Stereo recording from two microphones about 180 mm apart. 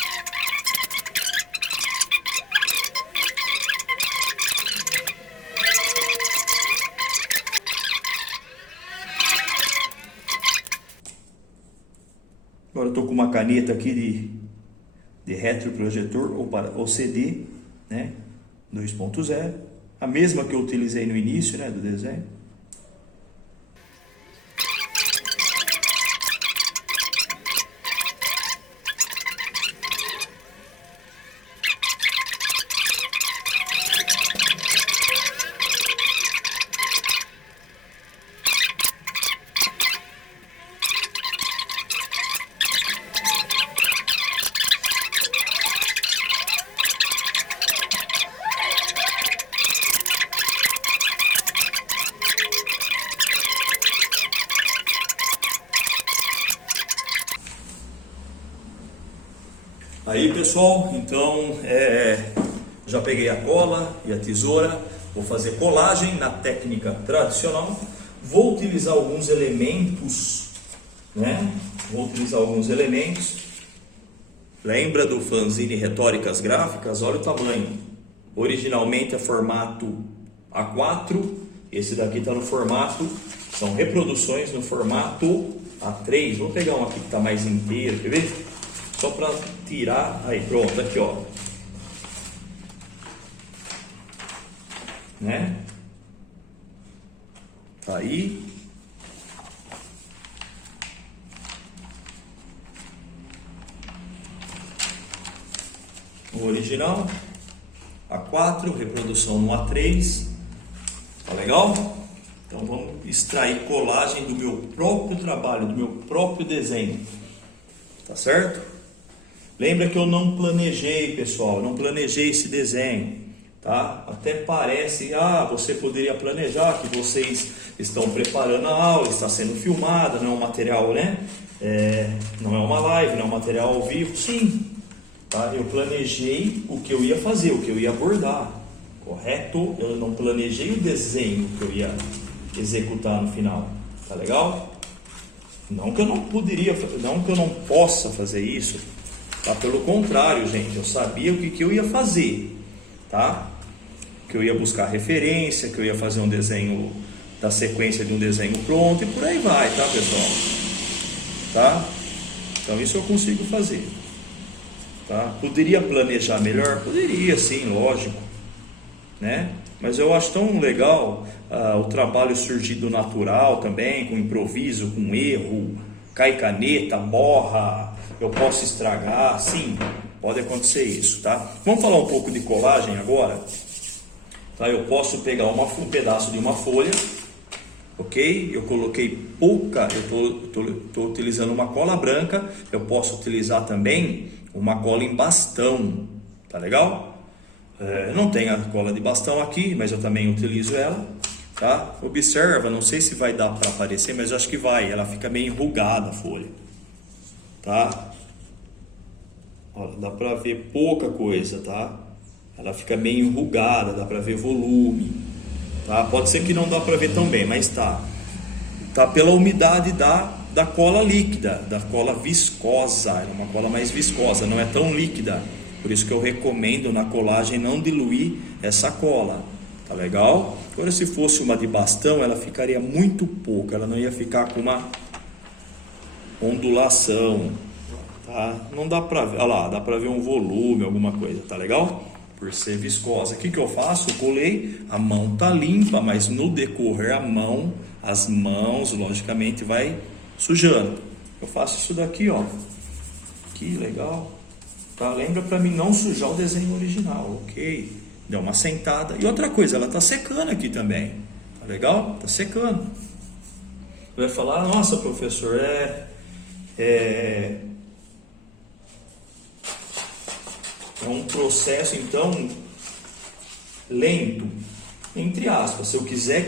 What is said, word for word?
Agora eu estou com uma caneta aqui de, de retroprojetor ou para O C D, né? dois ponto zero, a mesma que eu utilizei no início, né, do desenho. Aí pessoal, então é, já peguei a cola e a tesoura, vou fazer colagem na técnica tradicional, vou utilizar alguns elementos, né? Vou utilizar alguns elementos, lembra do fanzine Retóricas Gráficas? Olha o tamanho, originalmente é formato A quatro, esse daqui está no formato, são reproduções no formato A três, vou pegar um aqui que está mais inteiro, quer ver? Só para tirar, aí pronto, aqui ó, né? Aí, o original, A quatro, reprodução no A três, tá legal? Então vamos extrair colagem do meu próprio trabalho, do meu próprio desenho, tá certo? Lembra que eu não planejei, pessoal, não planejei esse desenho, tá? Até parece, ah, você poderia planejar que vocês estão preparando a aula, está sendo filmada, não é um material, né? É, não é uma live, não é um material ao vivo, sim, tá? Eu planejei o que eu ia fazer, o que eu ia abordar, correto? Eu não planejei o desenho que eu ia executar no final, tá legal? Não que eu não poderia, não que eu não possa fazer isso. Tá? Pelo contrário, gente, eu sabia o que, que eu ia fazer, tá? Que eu ia buscar referência, que eu ia fazer um desenho da sequência de um desenho pronto e por aí vai, tá, pessoal? Tá? Então isso eu consigo fazer, tá? Poderia planejar melhor? Poderia, sim, lógico, né? Mas eu acho tão legal uh, o trabalho surgir do natural também, com improviso, com erro, cai caneta, borra, eu posso estragar, sim, pode acontecer isso, tá? Vamos falar um pouco de colagem agora, tá? Eu posso pegar uma, um pedaço de uma folha, ok? Eu coloquei pouca, eu estou utilizando uma cola branca, eu posso utilizar também uma cola em bastão, tá legal? É, não tem a cola de bastão aqui, mas eu também utilizo ela, tá? Observa, não sei se vai dar para aparecer, mas eu acho que vai, ela fica meio enrugada a folha, tá? Olha, dá para ver pouca coisa, tá? Ela fica meio enrugada, dá para ver volume, tá? Pode ser que não dá para ver tão bem, mas tá. Tá pela umidade da, da cola líquida, da cola viscosa, é uma cola mais viscosa, não é tão líquida. Por isso que eu recomendo na colagem não diluir essa cola, tá legal? Agora se fosse uma de bastão, ela ficaria muito pouca, ela não ia ficar com uma ondulação, tá? Não dá pra ver, olha lá, dá pra ver um volume, alguma coisa, tá legal? Por ser viscosa. O que que eu faço? Eu colei, a mão tá limpa, mas no decorrer a mão, as mãos, logicamente, vai sujando. Eu faço isso daqui, ó. Que legal. Tá? Lembra pra mim não sujar o desenho original, ok? Deu uma sentada. E outra coisa, ela tá secando aqui também. Tá legal? Tá secando. Vai falar, nossa, professor, é... É... É um processo, então, lento, entre aspas. Se eu quiser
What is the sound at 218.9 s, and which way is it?
A man's voice, 65° right (ahead or behind).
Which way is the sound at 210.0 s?
40° right (ahead or behind).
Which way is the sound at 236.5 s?
60° right (ahead or behind).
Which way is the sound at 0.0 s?
5° right (ahead or behind).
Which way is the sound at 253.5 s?
65° right (ahead or behind).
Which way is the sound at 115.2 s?
55° right (ahead or behind).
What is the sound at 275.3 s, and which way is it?
A man's voice, 55° right (ahead or behind).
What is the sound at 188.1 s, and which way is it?
A man's voice, 65° right (ahead or behind).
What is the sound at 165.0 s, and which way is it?
A man's voice, 60° right (ahead or behind).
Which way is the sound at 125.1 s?
55° right (ahead or behind).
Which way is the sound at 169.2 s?
65° right (ahead or behind).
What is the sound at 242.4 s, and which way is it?
Speech, 75° right (ahead or behind).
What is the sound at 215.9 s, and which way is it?
A man's voice, 45° right (ahead or behind).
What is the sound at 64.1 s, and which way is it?
Mantra, 75° right (ahead or behind).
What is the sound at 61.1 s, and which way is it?
Mantra, 65° right (ahead or behind).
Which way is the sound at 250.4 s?
75° right (ahead or behind).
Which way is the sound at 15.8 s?
45° right (ahead or behind).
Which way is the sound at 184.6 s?
60° right (ahead or behind).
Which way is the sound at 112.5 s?
60° right (ahead or behind).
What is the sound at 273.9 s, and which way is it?
A man's voice, 60° right (ahead or behind).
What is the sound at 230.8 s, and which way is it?
Speech, 65° right (ahead or behind).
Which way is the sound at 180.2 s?
75° right (ahead or behind).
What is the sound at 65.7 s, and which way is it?
Mantra, 70° right (ahead or behind).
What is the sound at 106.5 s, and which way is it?
Speech, 50° right (ahead or behind).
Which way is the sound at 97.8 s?
65° right (ahead or behind).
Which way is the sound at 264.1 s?
70° right (ahead or behind).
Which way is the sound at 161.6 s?
70° right (ahead or behind).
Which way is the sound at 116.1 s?
40° right (ahead or behind).